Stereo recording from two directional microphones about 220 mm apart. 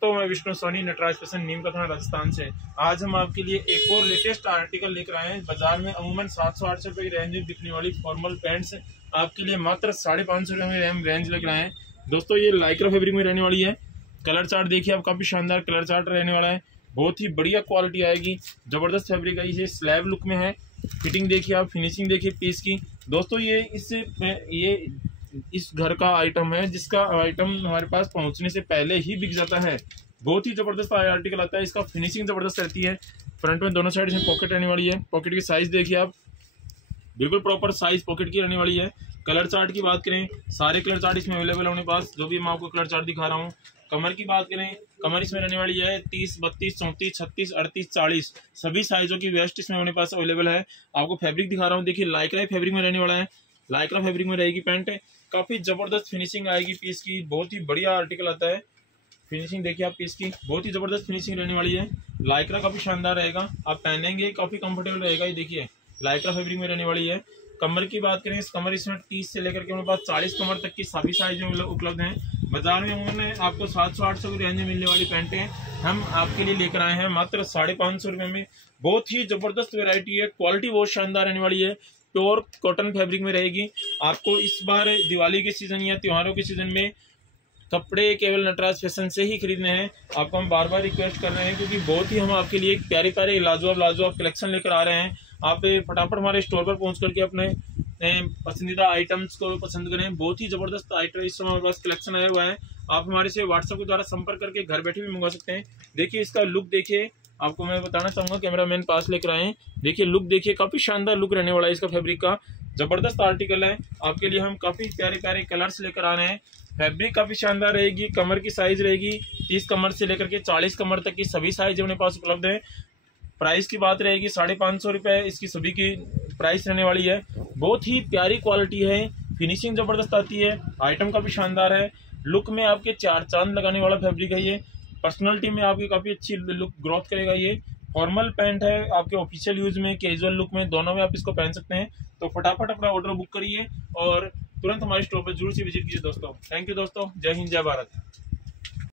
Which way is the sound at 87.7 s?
25° left (ahead or behind).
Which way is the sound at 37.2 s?
25° left (ahead or behind).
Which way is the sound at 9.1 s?
30° left (ahead or behind).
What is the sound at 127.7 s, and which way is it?
A man's voice, 20° left (ahead or behind).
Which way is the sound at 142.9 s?
20° left (ahead or behind).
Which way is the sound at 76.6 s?
20° left (ahead or behind).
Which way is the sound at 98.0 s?
30° left (ahead or behind).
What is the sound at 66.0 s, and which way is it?
Speech, 25° left (ahead or behind).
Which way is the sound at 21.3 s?
20° left (ahead or behind).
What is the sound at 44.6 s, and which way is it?
Speech, 20° left (ahead or behind).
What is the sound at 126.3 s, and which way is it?
Speech, 20° left (ahead or behind).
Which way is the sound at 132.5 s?
20° left (ahead or behind).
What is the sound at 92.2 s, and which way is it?
A man's voice, 20° left (ahead or behind).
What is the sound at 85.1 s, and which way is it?
Speech, 30° left (ahead or behind).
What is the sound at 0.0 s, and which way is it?
A man's voice, 10° left (ahead or behind).